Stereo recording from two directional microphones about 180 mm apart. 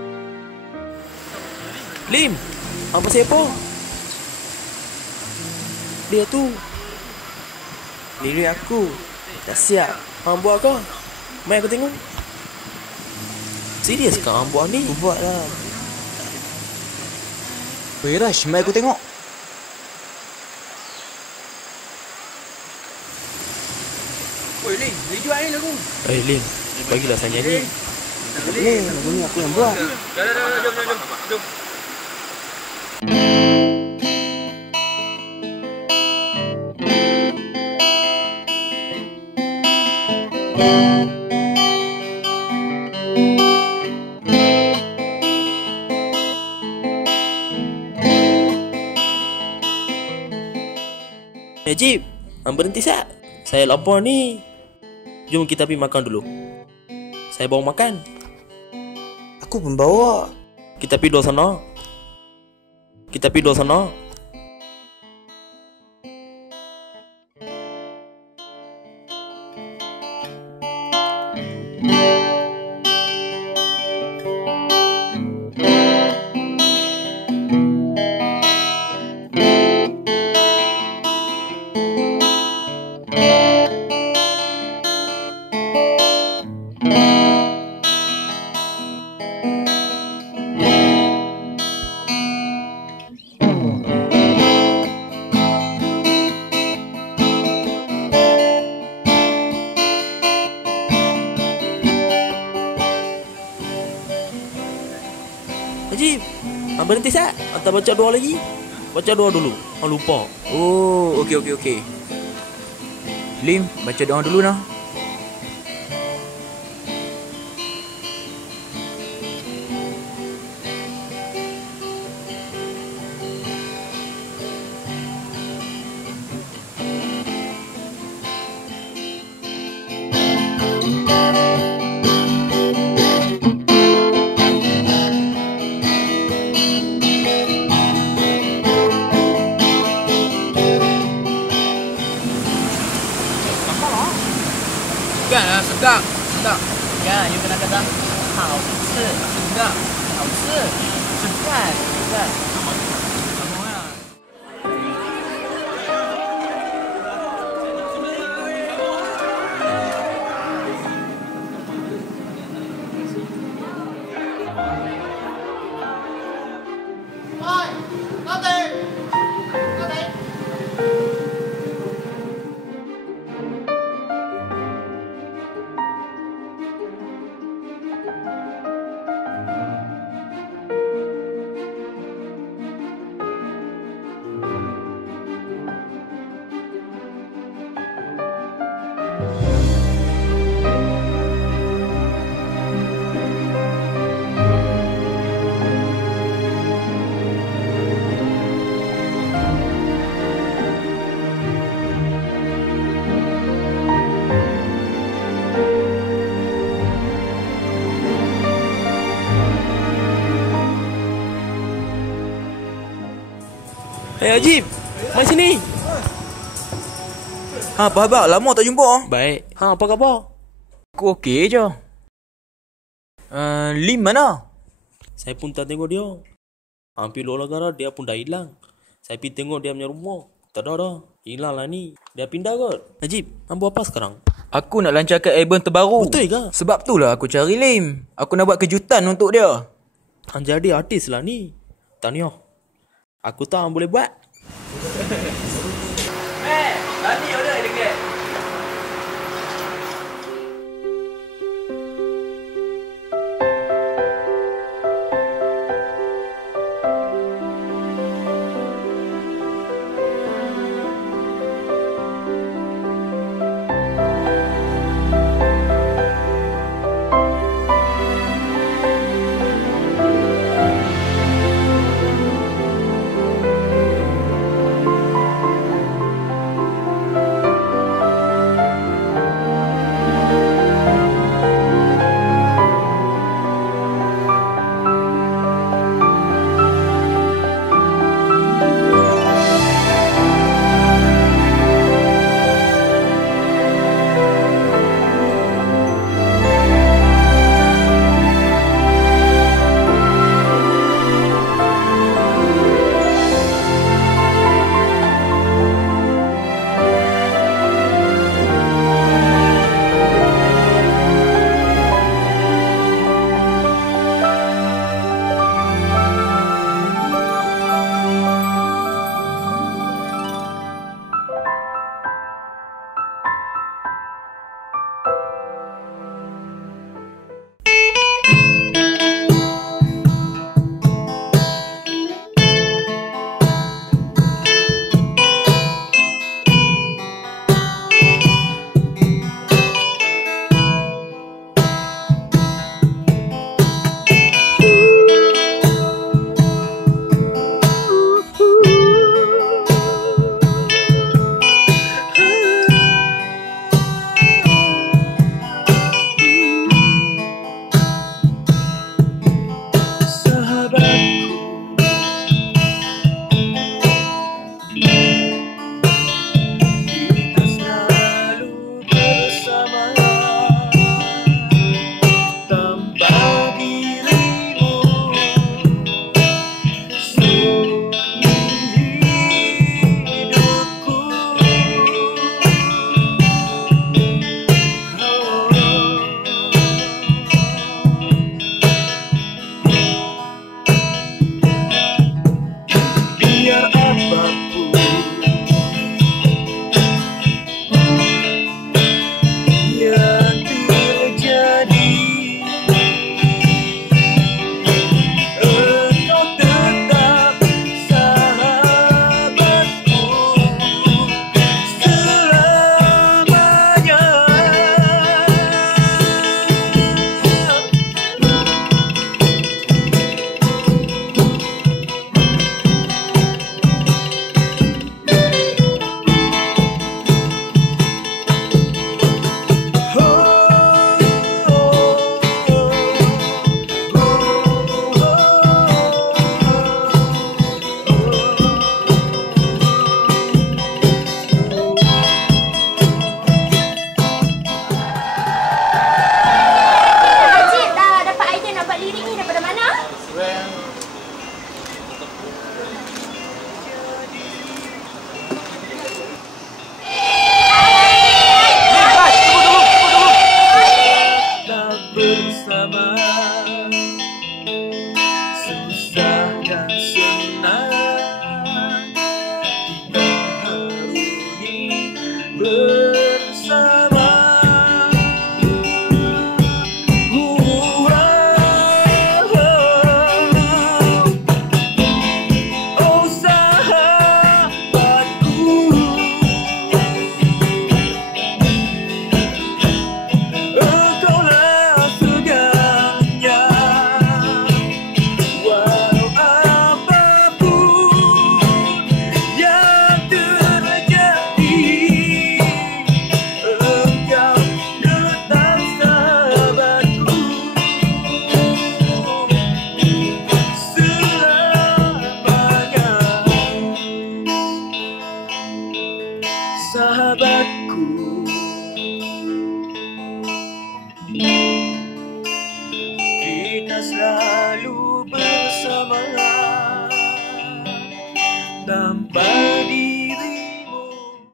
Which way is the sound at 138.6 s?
45° left (ahead or behind).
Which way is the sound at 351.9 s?
50° left (ahead or behind).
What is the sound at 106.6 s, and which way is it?
Speech, 45° left (ahead or behind).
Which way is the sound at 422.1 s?
5° right (ahead or behind).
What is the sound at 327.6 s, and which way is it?
Music, 5° right (ahead or behind).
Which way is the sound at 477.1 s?
40° left (ahead or behind).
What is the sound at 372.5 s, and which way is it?
Music, 40° left (ahead or behind).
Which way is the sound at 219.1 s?
50° left (ahead or behind).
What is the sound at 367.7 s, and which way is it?
Music, 50° left (ahead or behind).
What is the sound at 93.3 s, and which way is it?
Music, 45° left (ahead or behind).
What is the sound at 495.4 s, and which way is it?
Music, 35° left (ahead or behind).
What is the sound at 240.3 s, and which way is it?
Speech, 55° left (ahead or behind).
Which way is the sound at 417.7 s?
5° right (ahead or behind).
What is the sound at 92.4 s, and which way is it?
Guitar, 45° left (ahead or behind).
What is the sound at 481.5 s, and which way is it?
Music, 5° right (ahead or behind).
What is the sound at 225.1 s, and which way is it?
Speech, 45° left (ahead or behind).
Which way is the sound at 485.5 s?
40° left (ahead or behind).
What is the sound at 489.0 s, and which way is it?
Music, 5° right (ahead or behind).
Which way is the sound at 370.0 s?
40° left (ahead or behind).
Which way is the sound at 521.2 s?
5° right (ahead or behind).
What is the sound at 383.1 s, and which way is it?
Music, 35° left (ahead or behind).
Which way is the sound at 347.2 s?
20° left (ahead or behind).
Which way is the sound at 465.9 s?
45° left (ahead or behind).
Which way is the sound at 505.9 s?
50° left (ahead or behind).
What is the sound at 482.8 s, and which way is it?
Music, 40° left (ahead or behind).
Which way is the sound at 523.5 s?
40° left (ahead or behind).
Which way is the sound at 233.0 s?
50° left (ahead or behind).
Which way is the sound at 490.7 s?
40° left (ahead or behind).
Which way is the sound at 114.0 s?
15° right (ahead or behind).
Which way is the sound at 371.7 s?
5° right (ahead or behind).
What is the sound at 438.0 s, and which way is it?
Music, 35° left (ahead or behind).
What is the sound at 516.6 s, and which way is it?
Music, 45° left (ahead or behind).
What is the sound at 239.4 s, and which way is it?
Speech, 5° right (ahead or behind).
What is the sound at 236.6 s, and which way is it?
Speech, 20° right (ahead or behind).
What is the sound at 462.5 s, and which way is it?
Music, 45° left (ahead or behind).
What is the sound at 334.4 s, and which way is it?
Music, 5° right (ahead or behind).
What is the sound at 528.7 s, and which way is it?
Music, 45° left (ahead or behind).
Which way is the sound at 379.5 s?
45° left (ahead or behind).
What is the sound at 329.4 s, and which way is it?
Music, 20° left (ahead or behind).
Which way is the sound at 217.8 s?
10° left (ahead or behind).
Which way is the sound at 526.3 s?
50° left (ahead or behind).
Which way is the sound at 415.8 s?
45° left (ahead or behind).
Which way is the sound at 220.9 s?
20° right (ahead or behind).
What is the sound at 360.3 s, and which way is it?
Music, 45° left (ahead or behind).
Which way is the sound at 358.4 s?
20° left (ahead or behind).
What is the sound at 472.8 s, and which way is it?
Music, 50° left (ahead or behind).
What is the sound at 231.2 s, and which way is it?
Speech, 40° left (ahead or behind).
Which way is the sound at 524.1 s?
55° left (ahead or behind).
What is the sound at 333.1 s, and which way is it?
Music, 20° left (ahead or behind).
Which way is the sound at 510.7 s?
40° left (ahead or behind).